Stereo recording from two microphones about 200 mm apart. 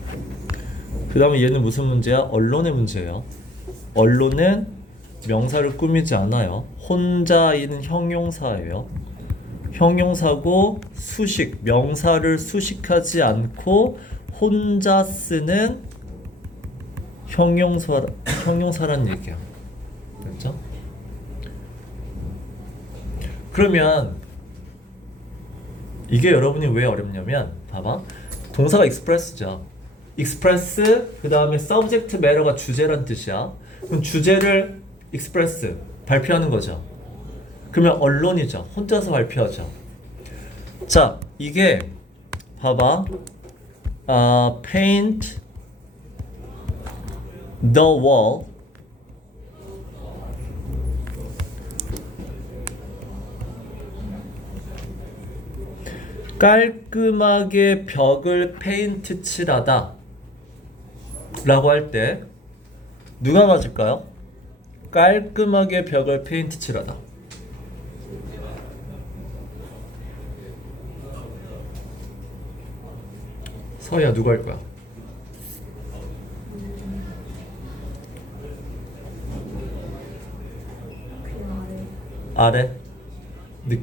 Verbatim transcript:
그 다음에 얘는 무슨 문제야? 언론의 문제예요. 언론은 명사를 꾸미지 않아요. 혼자인 형용사예요. 형용사고 수식, 명사를 수식하지 않고 혼자 쓰는 형용사, 형용사란 얘기야. 됐죠? 그러면 이게 여러분이 왜 어렵냐면 봐봐. 동사가 express죠. express 그 다음에 subject matter가 주제란 뜻이야. 그럼 주제를 express 발표하는 거죠. 그러면 언론이죠. 혼자서 발표하죠. 자, 이게 봐봐. 어, paint the wall 깔끔하게 벽을 페인트 칠하다 라고 할 때 누가 맞을까요? 깔끔하게 벽을 페인트 칠하다. 서희야, 누가 할 거야? 아래?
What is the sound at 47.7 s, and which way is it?
Speech, 40° left (ahead or behind).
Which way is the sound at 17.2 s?
40° left (ahead or behind).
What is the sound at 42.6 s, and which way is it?
Speech, 40° left (ahead or behind).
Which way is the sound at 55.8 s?
40° left (ahead or behind).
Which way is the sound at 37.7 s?
40° left (ahead or behind).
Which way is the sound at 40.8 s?
35° left (ahead or behind).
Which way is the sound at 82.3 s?
40° left (ahead or behind).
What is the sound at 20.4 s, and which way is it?
Speech, 45° left (ahead or behind).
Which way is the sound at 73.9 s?
40° left (ahead or behind).